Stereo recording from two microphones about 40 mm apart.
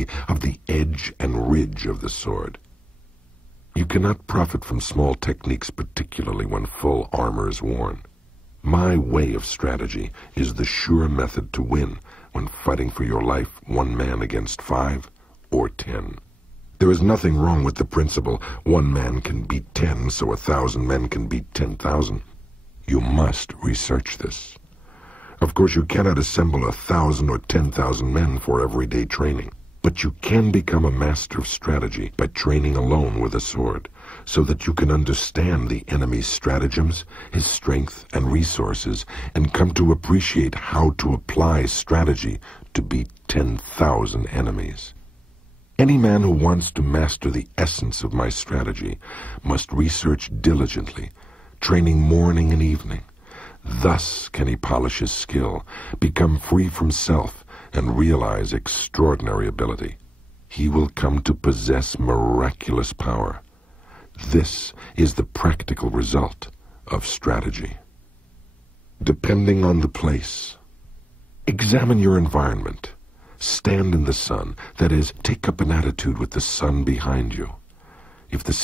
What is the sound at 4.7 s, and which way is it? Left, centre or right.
Speech, centre.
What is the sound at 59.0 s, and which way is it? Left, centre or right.
Speech, left.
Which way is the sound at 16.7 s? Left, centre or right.
Left.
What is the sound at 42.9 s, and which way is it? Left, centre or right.
Speech, left.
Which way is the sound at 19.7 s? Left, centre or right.
Left.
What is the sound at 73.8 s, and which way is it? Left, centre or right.
Speech, left.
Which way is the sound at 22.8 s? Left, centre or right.
Left.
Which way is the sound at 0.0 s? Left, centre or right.
Left.